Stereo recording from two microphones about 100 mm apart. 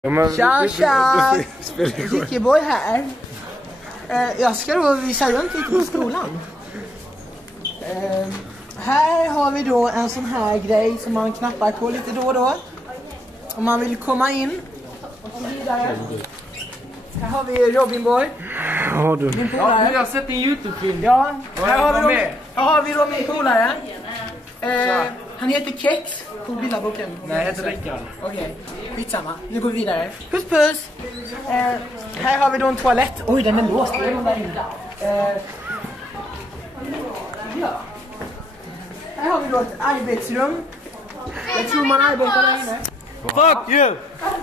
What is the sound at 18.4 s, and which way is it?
Speech, 20° right (ahead or behind).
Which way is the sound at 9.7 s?
Centre (ahead or behind).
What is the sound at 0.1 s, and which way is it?
Speech, 30° right (ahead or behind).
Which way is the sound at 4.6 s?
10° right (ahead or behind).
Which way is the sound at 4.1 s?
Centre (ahead or behind).